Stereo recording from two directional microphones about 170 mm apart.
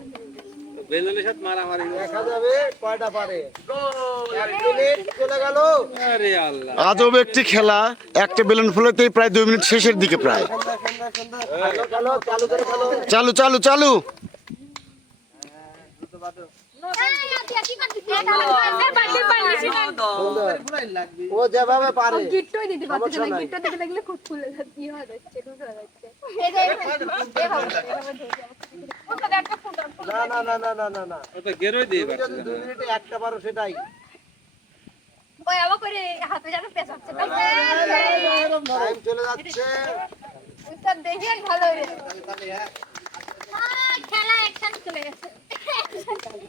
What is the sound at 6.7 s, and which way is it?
A man's voice, centre (ahead or behind).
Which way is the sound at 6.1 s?
60° left (ahead or behind).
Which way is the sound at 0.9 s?
50° left (ahead or behind).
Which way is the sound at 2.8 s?
Centre (ahead or behind).